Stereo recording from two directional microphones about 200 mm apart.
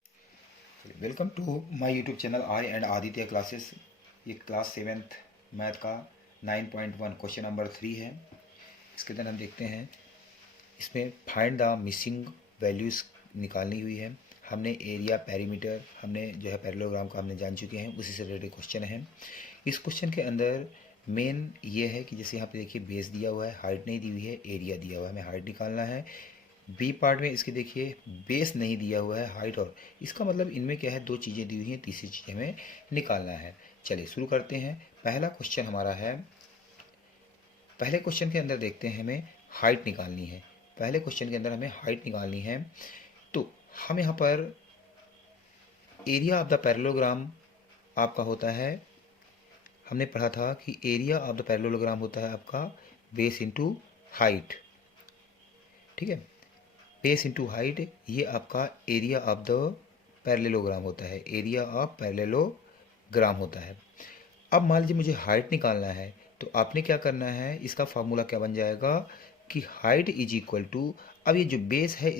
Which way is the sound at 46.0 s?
45° left (ahead or behind).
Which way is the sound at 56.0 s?
45° left (ahead or behind).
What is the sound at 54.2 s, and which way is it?
A man's voice, 45° left (ahead or behind).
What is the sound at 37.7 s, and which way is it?
Speech, 45° left (ahead or behind).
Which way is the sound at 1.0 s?
40° left (ahead or behind).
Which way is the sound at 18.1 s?
45° left (ahead or behind).